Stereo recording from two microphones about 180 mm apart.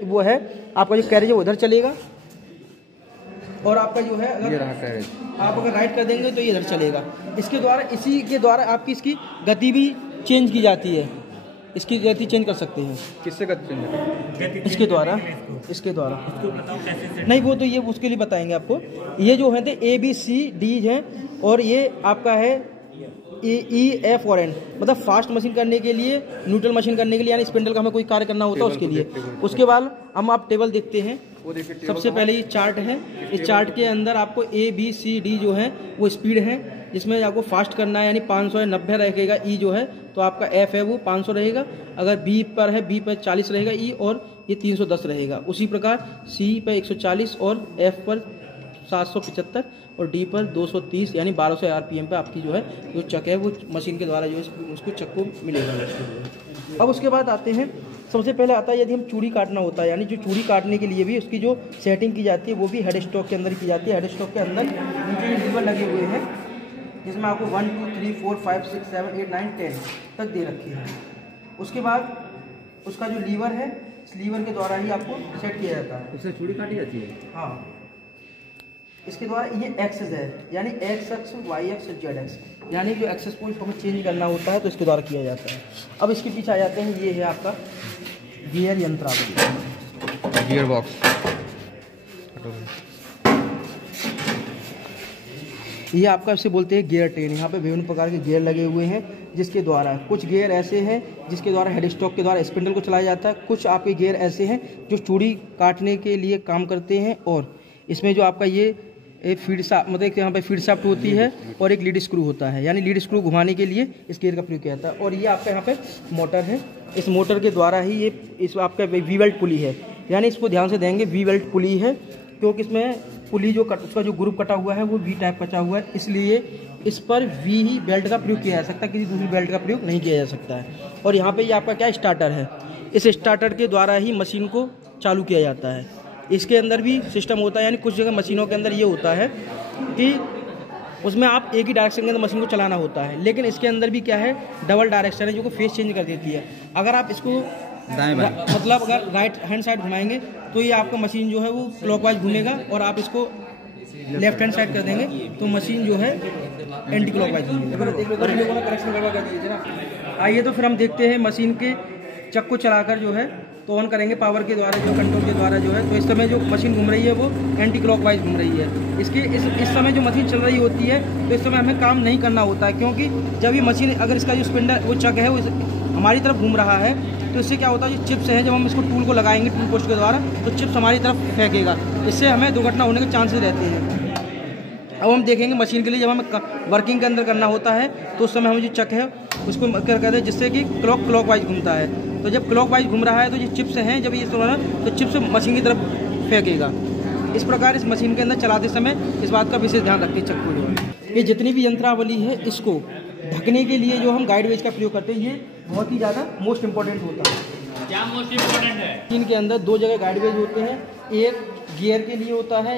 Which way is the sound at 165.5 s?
60° left (ahead or behind).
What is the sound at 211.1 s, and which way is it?
A man's voice, 25° left (ahead or behind).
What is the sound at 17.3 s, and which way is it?
A man's voice, 40° left (ahead or behind).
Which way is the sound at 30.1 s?
15° left (ahead or behind).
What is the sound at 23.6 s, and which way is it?
A man's voice, 45° left (ahead or behind).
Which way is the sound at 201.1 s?
30° left (ahead or behind).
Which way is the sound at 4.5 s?
15° left (ahead or behind).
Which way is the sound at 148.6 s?
45° left (ahead or behind).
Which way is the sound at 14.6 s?
35° left (ahead or behind).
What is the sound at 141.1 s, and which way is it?
A man's voice, 45° left (ahead or behind).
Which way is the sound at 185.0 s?
45° left (ahead or behind).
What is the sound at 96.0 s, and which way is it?
A man's voice, 60° left (ahead or behind).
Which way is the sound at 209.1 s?
30° left (ahead or behind).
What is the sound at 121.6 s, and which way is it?
Speech, 20° left (ahead or behind).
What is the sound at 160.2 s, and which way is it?
Speech, 55° left (ahead or behind).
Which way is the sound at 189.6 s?
40° left (ahead or behind).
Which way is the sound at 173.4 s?
45° left (ahead or behind).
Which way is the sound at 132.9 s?
45° left (ahead or behind).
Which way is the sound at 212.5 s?
30° left (ahead or behind).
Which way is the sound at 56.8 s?
55° left (ahead or behind).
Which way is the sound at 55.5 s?
40° left (ahead or behind).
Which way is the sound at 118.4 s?
5° left (ahead or behind).